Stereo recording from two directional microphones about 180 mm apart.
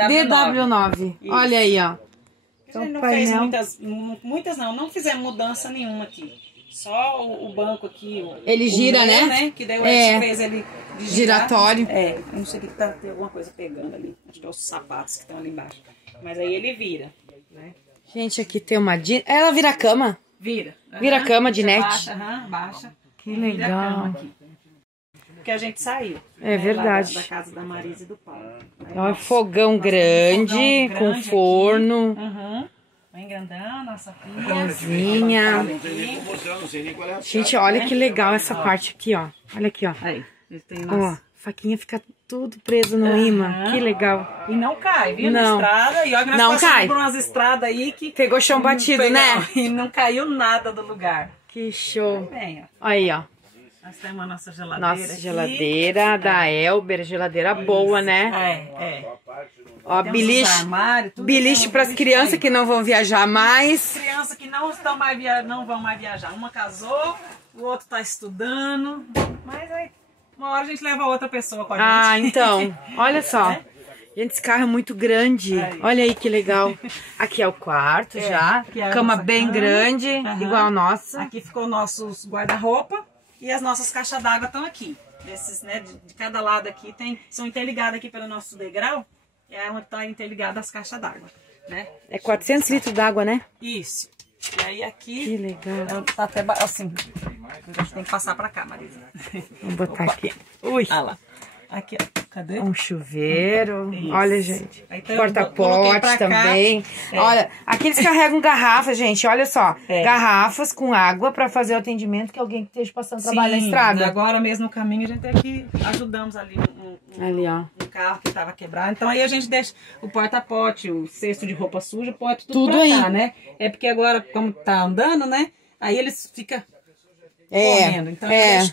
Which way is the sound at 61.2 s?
10° left (ahead or behind).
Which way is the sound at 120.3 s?
40° left (ahead or behind).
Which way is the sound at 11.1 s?
45° right (ahead or behind).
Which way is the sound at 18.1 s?
25° left (ahead or behind).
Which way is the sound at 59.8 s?
5° left (ahead or behind).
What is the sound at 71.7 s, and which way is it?
Speech, 10° left (ahead or behind).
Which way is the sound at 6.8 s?
55° left (ahead or behind).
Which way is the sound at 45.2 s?
15° left (ahead or behind).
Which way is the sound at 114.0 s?
35° left (ahead or behind).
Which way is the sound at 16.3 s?
70° left (ahead or behind).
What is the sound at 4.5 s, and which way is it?
A woman's voice, 55° left (ahead or behind).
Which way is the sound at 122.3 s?
25° left (ahead or behind).